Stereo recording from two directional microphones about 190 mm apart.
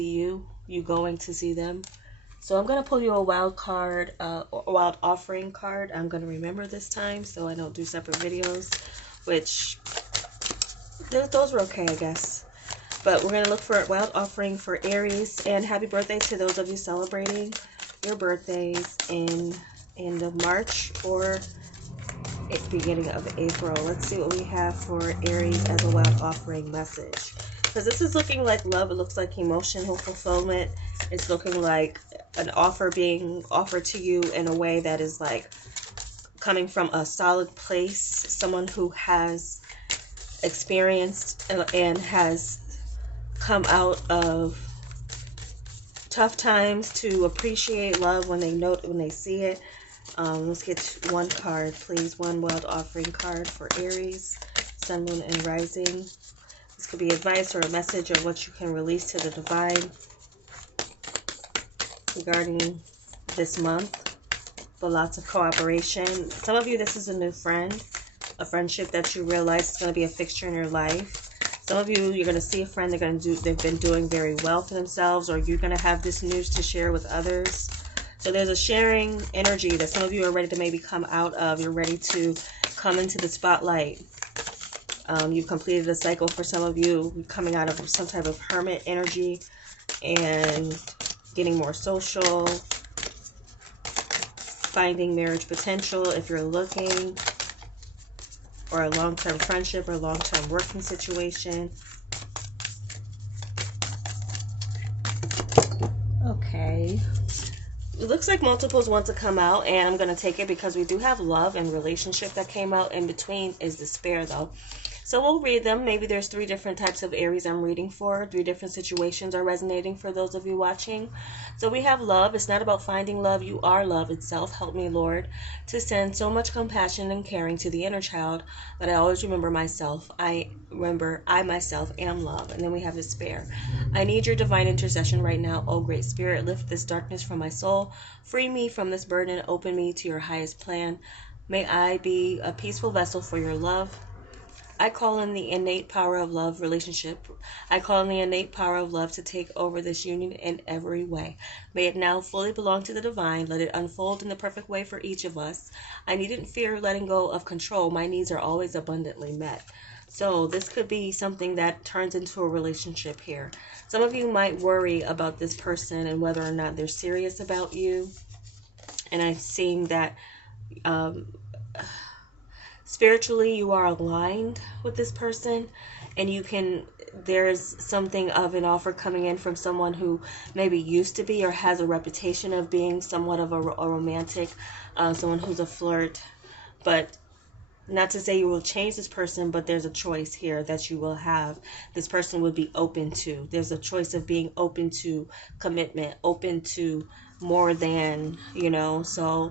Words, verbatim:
you, you going to see them. So I'm going to pull you a wild card, uh, a wild offering card. I'm going to remember this time so I don't do separate videos, which those were okay, I guess. But we're going to look for a wild offering for Aries. And happy birthday to those of you celebrating your birthdays in end of March or beginning of April. Let's see what we have for Aries as a wild offering message. Because this is looking like love. It looks like emotional fulfillment. It's looking like an offer being offered to you in a way that is like coming from a solid place. Someone who has experienced and has come out of tough times to appreciate love when they know when they see it. Um, let's get one card, please. One wild offering card for Aries, Sun, Moon, and Rising. This could be advice or a message of what you can release to the divine regarding this month. But lots of cooperation. Some of you, this is a new friend, a friendship that you realize is going to be a fixture in your life. Some of you, you're going to see a friend, they're going to do, they've been doing very well for themselves, or you're going to have this news to share with others. So there's a sharing energy that some of you are ready to maybe come out of. You're ready to come into the spotlight. Um, you've completed a cycle for some of you, coming out of some type of hermit energy and getting more social, finding marriage potential if you're looking, or a long-term friendship or long-term working situation. Okay. It looks like multiples want to come out, and I'm going to take it because we do have love and relationship that came out. In between is despair, though. So we'll read them. Maybe there's three different types of Aries I'm reading for. Three different situations are resonating for those of you watching. So we have love. It's not about finding love. You are love itself. Help me, Lord, to send so much compassion and caring to the inner child that I always remember myself. I remember I myself am love. And then we have despair. I need your divine intercession right now. Oh, great spirit, lift this darkness from my soul. Free me from this burden. Open me to your highest plan. May I be a peaceful vessel for your love. I call in the innate power of love relationship. I call in the innate power of love to take over this union in every way. May it now fully belong to the divine. Let it unfold in the perfect way for each of us. I needn't fear letting go of control. My needs are always abundantly met. So this could be something that turns into a relationship here. Some of you might worry about this person and whether or not they're serious about you. And I'm seeing that um, spiritually you are aligned with this person, and you can, there's something of an offer coming in from someone who maybe used to be or has a reputation of being somewhat of a, a romantic, uh, someone who's a flirt. But not to say you will change this person, but there's a choice here that you will have. This person would be open to. There's a choice of being open to commitment, open to more than, you know, so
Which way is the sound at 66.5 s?
35° right (ahead or behind).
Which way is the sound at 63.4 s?
35° right (ahead or behind).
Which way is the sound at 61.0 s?
25° right (ahead or behind).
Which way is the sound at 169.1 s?
40° right (ahead or behind).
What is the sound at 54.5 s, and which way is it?
Speech, 35° right (ahead or behind).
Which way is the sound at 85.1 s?
35° right (ahead or behind).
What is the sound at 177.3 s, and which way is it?
A woman's voice, 40° right (ahead or behind).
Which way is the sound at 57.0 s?
35° right (ahead or behind).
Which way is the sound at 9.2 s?
35° right (ahead or behind).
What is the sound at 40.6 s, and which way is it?
Speech, 35° right (ahead or behind).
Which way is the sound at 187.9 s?
40° right (ahead or behind).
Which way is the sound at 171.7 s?
35° right (ahead or behind).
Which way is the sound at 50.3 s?
35° right (ahead or behind).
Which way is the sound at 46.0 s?
35° right (ahead or behind).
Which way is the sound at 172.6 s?
40° right (ahead or behind).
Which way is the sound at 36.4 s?
35° right (ahead or behind).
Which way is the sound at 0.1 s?
35° right (ahead or behind).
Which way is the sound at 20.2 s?
35° right (ahead or behind).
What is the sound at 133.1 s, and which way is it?
Speech, 40° right (ahead or behind).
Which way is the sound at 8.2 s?
25° right (ahead or behind).